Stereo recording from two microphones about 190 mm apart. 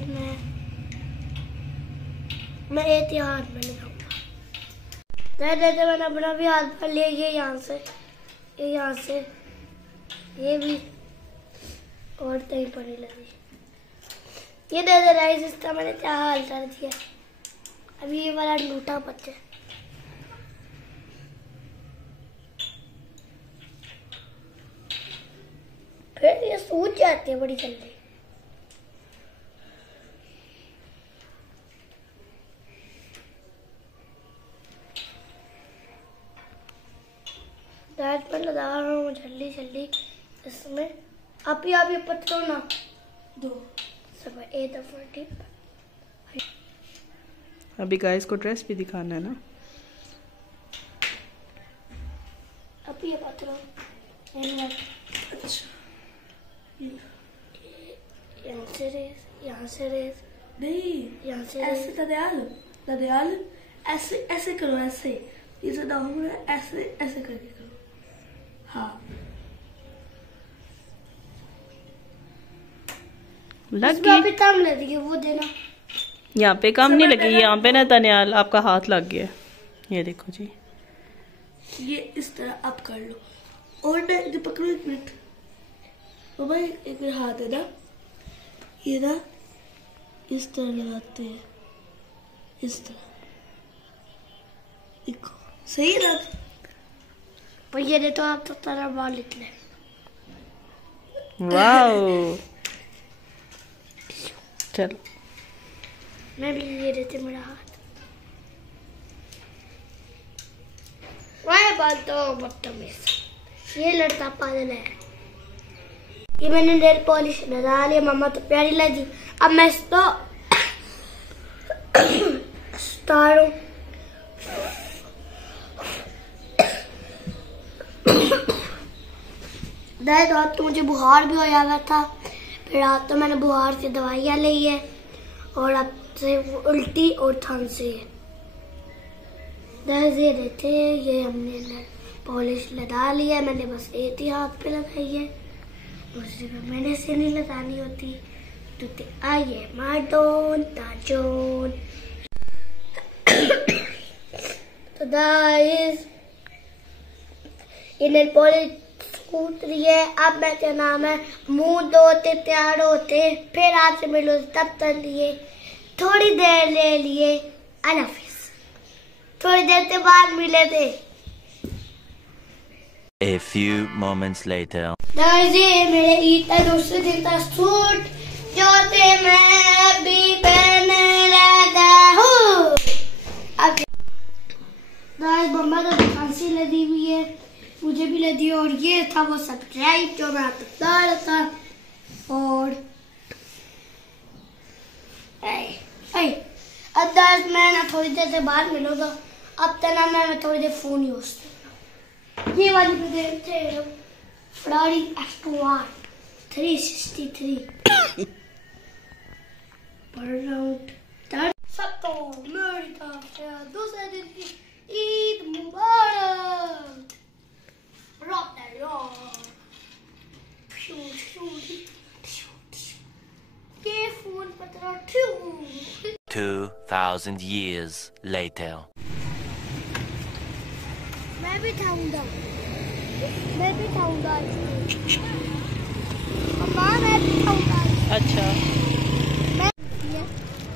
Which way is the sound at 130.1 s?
10° right (ahead or behind).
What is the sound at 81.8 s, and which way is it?
A woman's voice, 55° right (ahead or behind).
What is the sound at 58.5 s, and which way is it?
Music, 25° right (ahead or behind).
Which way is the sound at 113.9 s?
Centre (ahead or behind).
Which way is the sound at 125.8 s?
10° right (ahead or behind).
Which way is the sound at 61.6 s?
55° right (ahead or behind).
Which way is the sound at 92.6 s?
40° right (ahead or behind).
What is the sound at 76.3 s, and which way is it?
A woman's voice, 5° left (ahead or behind).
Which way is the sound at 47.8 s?
10° left (ahead or behind).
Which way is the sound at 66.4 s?
50° right (ahead or behind).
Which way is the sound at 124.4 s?
5° right (ahead or behind).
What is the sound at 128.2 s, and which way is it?
Cough, 10° right (ahead or behind).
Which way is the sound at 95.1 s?
45° right (ahead or behind).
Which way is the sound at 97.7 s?
15° right (ahead or behind).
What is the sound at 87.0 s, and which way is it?
A woman's voice, 45° right (ahead or behind).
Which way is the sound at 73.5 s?
15° left (ahead or behind).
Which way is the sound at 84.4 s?
50° right (ahead or behind).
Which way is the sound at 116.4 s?
Centre (ahead or behind).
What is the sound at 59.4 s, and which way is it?
A woman's voice, 20° right (ahead or behind).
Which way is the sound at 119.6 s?
5° right (ahead or behind).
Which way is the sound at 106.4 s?
Centre (ahead or behind).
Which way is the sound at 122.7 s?
10° right (ahead or behind).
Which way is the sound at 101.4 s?
5° right (ahead or behind).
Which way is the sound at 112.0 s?
15° right (ahead or behind).